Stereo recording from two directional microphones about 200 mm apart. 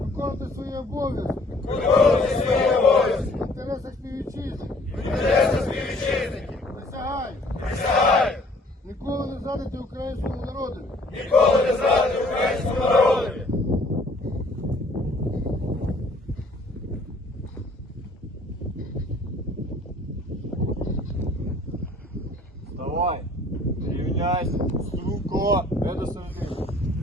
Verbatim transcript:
Виконувати свої обов'язки. Виконувати свої обов'язки. В інтересах співвітчизників. В інтересах співвітчизників. Присягаю. Присягаю. Ніколи не зрадити українському народу. Ніколи не зрадити українському народу. Вставай, рівняйся, струнко, не до середини.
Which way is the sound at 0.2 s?
15° right (ahead or behind).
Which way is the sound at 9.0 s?
15° right (ahead or behind).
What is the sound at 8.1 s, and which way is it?
Battle cry, centre (ahead or behind).